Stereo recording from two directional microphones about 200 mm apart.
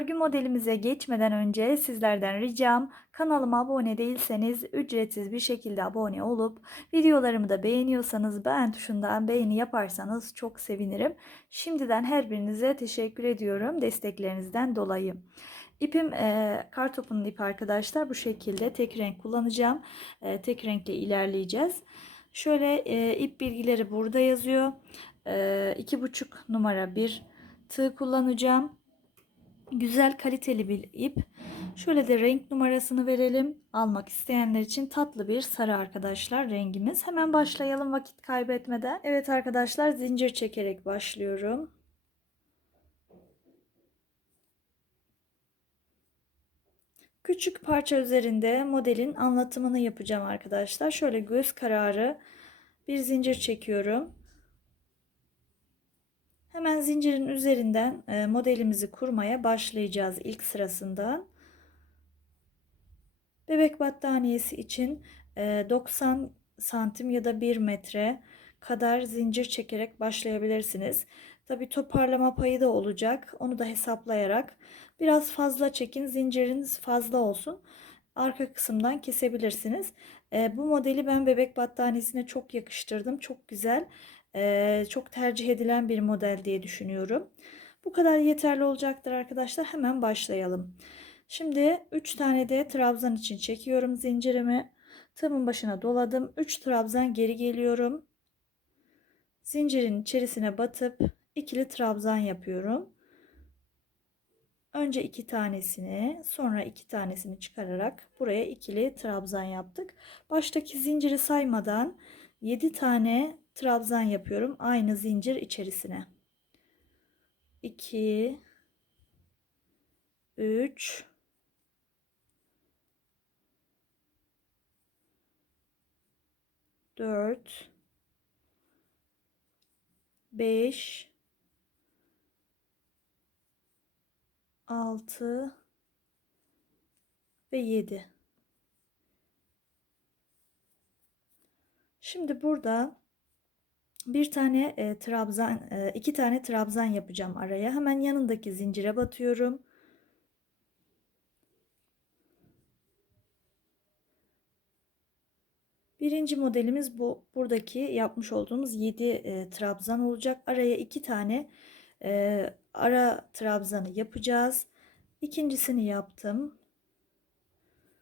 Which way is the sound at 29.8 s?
40° left (ahead or behind).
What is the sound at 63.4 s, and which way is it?
Speech, 35° left (ahead or behind).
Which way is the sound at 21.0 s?
20° left (ahead or behind).